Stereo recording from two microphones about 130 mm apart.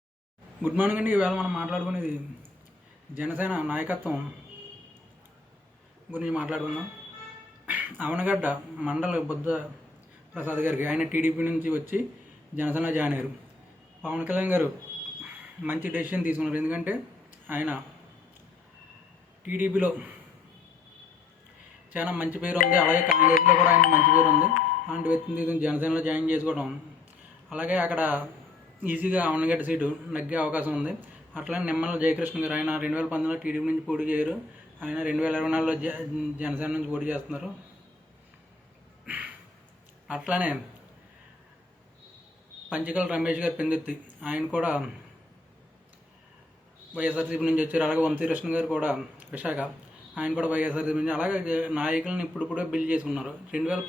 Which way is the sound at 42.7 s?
10° right (ahead or behind).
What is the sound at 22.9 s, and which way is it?
Music, 85° left.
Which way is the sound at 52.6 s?
10° right (ahead or behind).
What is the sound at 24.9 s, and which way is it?
A man's voice, 15° right (ahead or behind).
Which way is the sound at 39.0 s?
10° right (ahead or behind).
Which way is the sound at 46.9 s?
10° right (ahead or behind).